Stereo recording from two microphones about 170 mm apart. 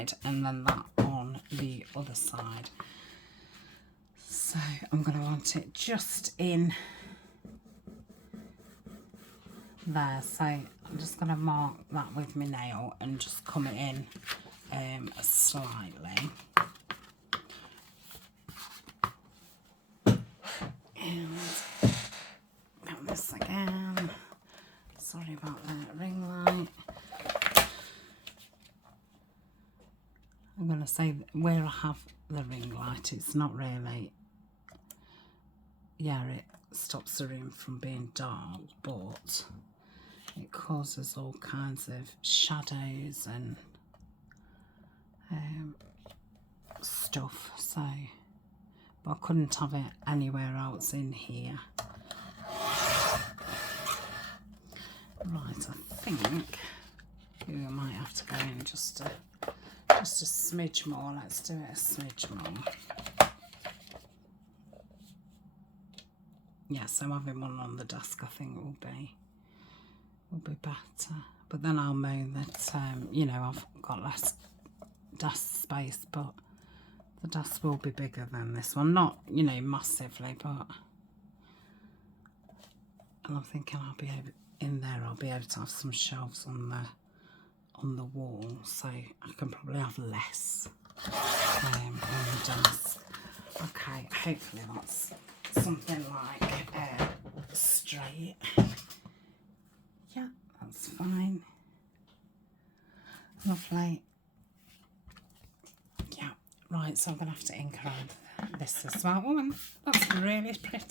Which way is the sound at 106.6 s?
35° right (ahead or behind).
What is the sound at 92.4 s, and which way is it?
Speech, 30° right (ahead or behind).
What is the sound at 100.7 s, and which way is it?
Speech, 65° right (ahead or behind).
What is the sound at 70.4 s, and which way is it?
Speech, 35° right (ahead or behind).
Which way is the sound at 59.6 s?
25° right (ahead or behind).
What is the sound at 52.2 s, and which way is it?
Filing, 35° right (ahead or behind).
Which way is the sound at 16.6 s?
10° left (ahead or behind).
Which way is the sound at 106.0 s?
50° right (ahead or behind).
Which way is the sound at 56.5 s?
10° right (ahead or behind).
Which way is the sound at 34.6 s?
30° right (ahead or behind).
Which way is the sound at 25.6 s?
25° right (ahead or behind).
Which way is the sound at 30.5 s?
35° right (ahead or behind).